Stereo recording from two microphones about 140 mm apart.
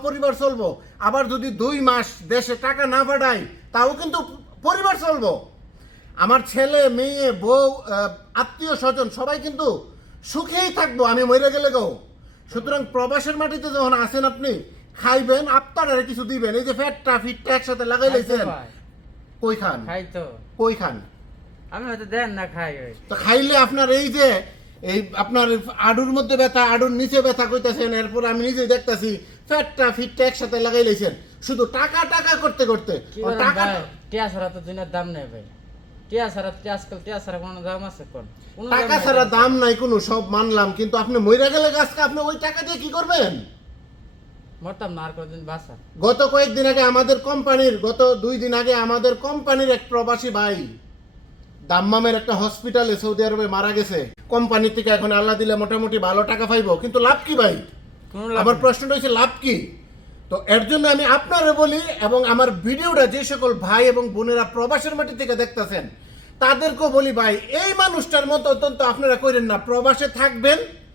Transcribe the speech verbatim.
পরিবার চলবো। আবার যদি দুই মাস দেশে টাকা না পাঠাই তাও কিন্তু পরিবার চলবো। আমার ছেলে মেয়ে বউ আত্মীয় স্বজন সবাই কিন্তু সুখেই থাকবো আমি মরে গেলে গো। সুতরাং প্রবাসের মাটিতে যখন আসেন আপনি খাইবেন, আপনারা কিছু দিবেন। এই যে ফ্যাটটা ফিটটা একসাথে লাগাই লাইছেন, কই খান? খাই তো কই খান? আমি হয়তো দেন না খাই। তো খাইলে আপনার এই যে এই আপনার আডুর মধ্যে ব্যথা, আডুর নিচে ব্যথা কইতাছেন, এরপর আমি নিজেই দেখতাছি ফ্যাটটা ফিটটা একসাথে লাগাই লাইছেন শুধু টাকা টাকা করতে করতে। টাকা টিয়া ছাড়া তো দিনের দাম নেই ভাই। টিয়া ছাড়া আজকাল টিয়া ছাড়া কোনো দাম আছে? কোন টাকা ছাড়া দাম নাই কোনো, সব মানলাম। কিন্তু আপনি মইরা গেলে গাছকে আপনি ওই টাকা দিয়ে কি করবেন? মরতাম না আর কতদিন বাঁচা। গত কয়েকদিন আগে আমাদের কোম্পানির গত দুই দিন আগে আমাদের কোম্পানির এক প্রবাসী ভাই দাম্মামের একটা হসপিটালে সৌদি আরবে মারা গেছে। কোম্পানি থেকে এখন আল্লাহ দিলে মোটামুটি ভালো টাকা পাইবো, কিন্তু লাভ কি ভাই? আমার প্রশ্নটা হচ্ছে লাভ কি? তো এর জন্য আমি আপনারা বলি, এবং আমার ভিডিওটা যে সকল ভাই এবং বোনেরা প্রবাসের মাটি থেকে দেখতেছেন তাদেরকেও বলি, ভাই এই মানুষটার মতো অত্যন্ত আপনারা করেন না। প্রবাসে থাকবেন,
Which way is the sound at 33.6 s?
10° right (ahead or behind).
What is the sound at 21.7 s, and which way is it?
A man's voice, 10° right (ahead or behind).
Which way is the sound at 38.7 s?
35° left (ahead or behind).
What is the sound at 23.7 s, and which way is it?
A man's voice, 30° left (ahead or behind).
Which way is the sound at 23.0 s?
30° left (ahead or behind).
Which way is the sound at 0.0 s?
25° left (ahead or behind).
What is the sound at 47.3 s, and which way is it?
A man's voice, 30° left (ahead or behind).